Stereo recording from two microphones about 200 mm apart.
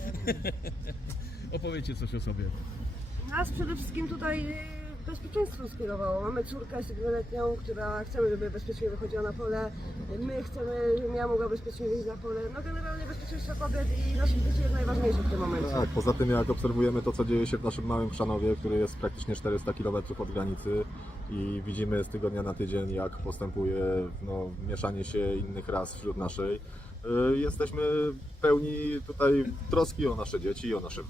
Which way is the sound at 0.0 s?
45° left (ahead or behind).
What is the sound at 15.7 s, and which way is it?
Speech, 15° left (ahead or behind).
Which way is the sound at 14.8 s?
5° right (ahead or behind).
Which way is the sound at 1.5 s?
55° left (ahead or behind).